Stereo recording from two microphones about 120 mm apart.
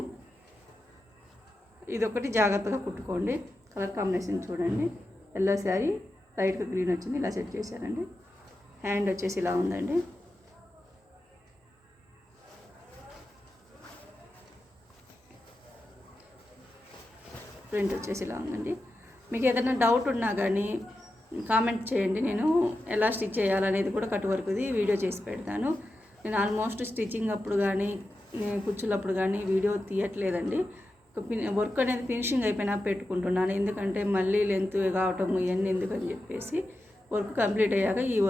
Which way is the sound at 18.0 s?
25° right (ahead or behind).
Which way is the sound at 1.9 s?
20° right (ahead or behind).